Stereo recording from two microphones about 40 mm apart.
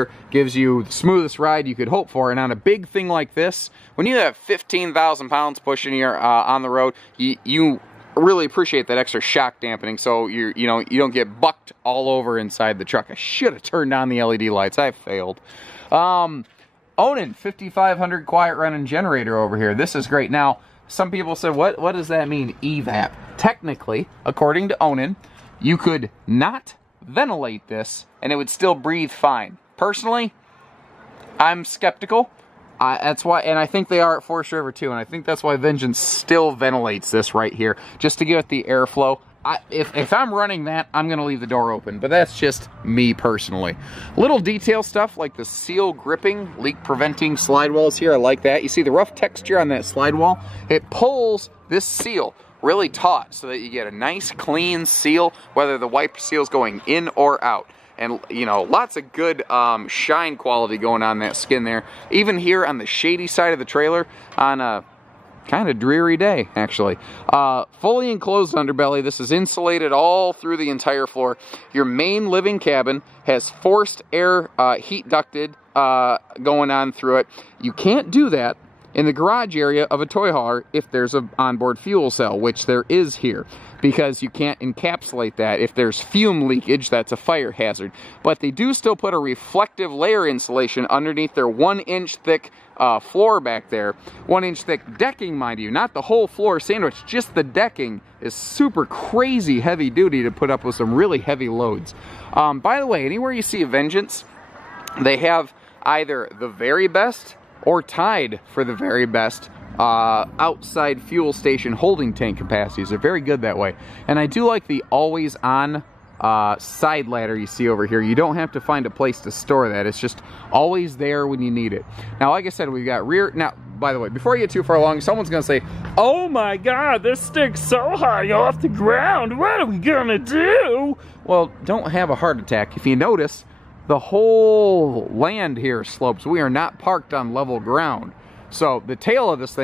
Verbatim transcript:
gives you the smoothest ride you could hope for. And on a big thing like this, when you have fifteen thousand pounds pushing you uh, on the road, you, you really appreciate that extra shock dampening, so you you know you don't get bucked all over inside the truck. I should have turned on the L E D lights. I failed. Um, Onan fifty-five hundred quiet running generator over here. This is great. Now, some people said, what what does that mean, E VAP? Technically, according to Onan, you could not ventilate this and it would still breathe fine. Personally, I'm skeptical. Uh, that's why, and I think they are at Forest River too, and I think that's why Vengeance still ventilates this right here, just to give it the airflow. I, if, if I'm running that, I'm going to leave the door open, but that's just me personally. Little detail stuff like the seal gripping, leak preventing slide walls here, I like that. You see the rough texture on that slide wall? It pulls this seal really taut so that you get a nice clean seal, whether the wiper seal's going in or out. And, you know, lots of good um, shine quality going on that skin there. Even here on the shady side of the trailer on a kind of dreary day, actually. Uh, fully enclosed underbelly. This is insulated all through the entire floor. Your main living cabin has forced air uh, heat ducted uh, going on through it. You can't do that in the garage area of a toy hauler if there's an onboard fuel cell, which there is here, because you can't encapsulate that. If there's fume leakage, that's a fire hazard. But they do still put a reflective layer insulation underneath their one inch thick uh, floor back there. One inch thick decking, mind you, not the whole floor sandwich, just the decking is super crazy heavy duty to put up with some really heavy loads. Um, by the way, anywhere you see a Vengeance, they have either the very best or tied for the very best uh, outside fuel station holding tank capacities. They're very good that way. And I do like the always on uh, side ladder you see over here. You don't have to find a place to store that. It's just always there when you need it. Now, like I said, we've got rear... Now, by the way, before you get too far along, someone's going to say, oh my God, this sticks so high off the ground. What are we going to do? Well, don't have a heart attack. If you notice, the whole land here slopes. We are not parked on level ground. So the tail of this thing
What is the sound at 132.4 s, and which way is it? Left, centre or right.
A man's voice, left.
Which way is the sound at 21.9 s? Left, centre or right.
Centre.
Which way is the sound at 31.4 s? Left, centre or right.
Left.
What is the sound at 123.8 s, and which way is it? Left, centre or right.
Speech, centre.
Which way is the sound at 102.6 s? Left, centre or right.
Left.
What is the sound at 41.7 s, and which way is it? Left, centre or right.
Speech, centre.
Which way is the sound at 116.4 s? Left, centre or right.
Centre.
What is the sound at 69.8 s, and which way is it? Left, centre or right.
Speech, left.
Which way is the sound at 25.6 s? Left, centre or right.
Left.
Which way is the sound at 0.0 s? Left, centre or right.
Centre.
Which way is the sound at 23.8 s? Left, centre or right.
Centre.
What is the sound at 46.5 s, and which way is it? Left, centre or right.
Speech, left.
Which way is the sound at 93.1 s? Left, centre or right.
Left.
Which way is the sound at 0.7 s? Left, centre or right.
Left.